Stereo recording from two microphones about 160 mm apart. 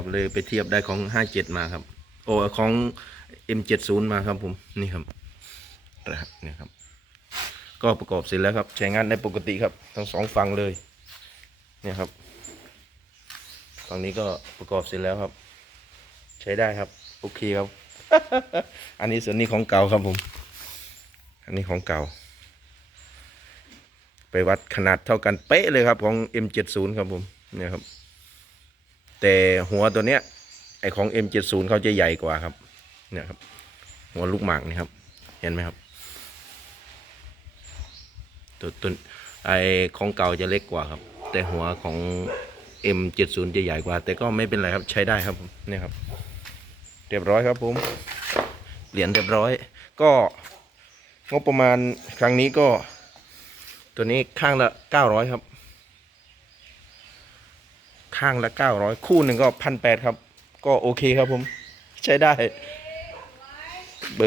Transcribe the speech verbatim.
เลยไปเทียบได้ของห้าเจ็ดมาครับโอ้ของ เอ็ม เจ็ดสิบ มาครับผมนี่ครับนี่ครับก็ประกอบเสร็จแล้วครับใช้งานได้ปกติครับทั้งสองฝั่งเลยเนี่ยครับฝั่งนี้ก็ประกอบเสร็จแล้วครับใช้ได้ครับโอเคครับ อันนี้ส่วนนี้ของเก่าครับผมอันนี้ของเก่าไปวัดขนาดเท่ากันเป๊ะเลยครับของ เอ็ม เจ็ดสิบ ครับผมเนี่ยครับแต่หัวตัวเนี้ยไอของ เอ็ม เจ็ดสิบ เขาจะใหญ่กว่าครับเนี่ยครับหัวลูกหมากนี่ครับเห็นไหมครับตัวตัวไอของเก่าจะเล็กกว่าครับแต่หัวของ เอ็ม เจ็ดสิบ จะใหญ่กว่าแต่ก็ไม่เป็นไรครับใช้ได้ครับผมเนี่ยครับเรียบร้อยครับผมเหรียญเรียบร้อยก็งบประมาณครั้งนี้ก็ตัวนี้ข้างละเก้าร้อยครับข้างละเก้าร้อยคู่หนึ่งก็พันแปดครับก็โอเคครับผมใช้ได้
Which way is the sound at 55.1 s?
10° right (ahead or behind).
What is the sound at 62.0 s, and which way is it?
Speech, 20° left (ahead or behind).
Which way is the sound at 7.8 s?
5° left (ahead or behind).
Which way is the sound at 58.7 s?
5° right (ahead or behind).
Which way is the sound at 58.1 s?
10° left (ahead or behind).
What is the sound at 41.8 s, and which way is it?
Speech, 10° right (ahead or behind).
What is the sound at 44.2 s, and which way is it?
Speech, 10° left (ahead or behind).